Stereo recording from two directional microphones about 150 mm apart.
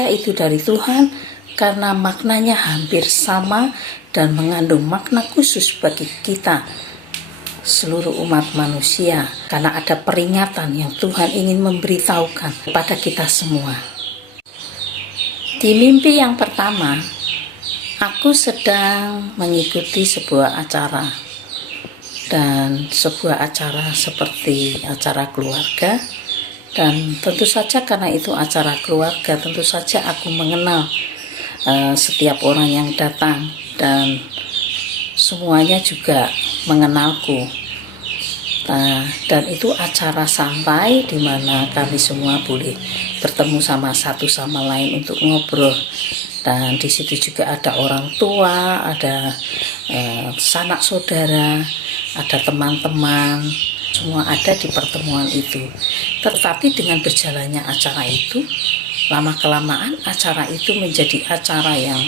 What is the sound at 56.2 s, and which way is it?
Speech, 35° right (ahead or behind).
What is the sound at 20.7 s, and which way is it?
Speech, 25° right (ahead or behind).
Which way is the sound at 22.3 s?
25° right (ahead or behind).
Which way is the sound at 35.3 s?
25° right (ahead or behind).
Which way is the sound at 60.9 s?
30° right (ahead or behind).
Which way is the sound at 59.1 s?
35° right (ahead or behind).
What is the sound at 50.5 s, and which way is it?
Speech, 30° right (ahead or behind).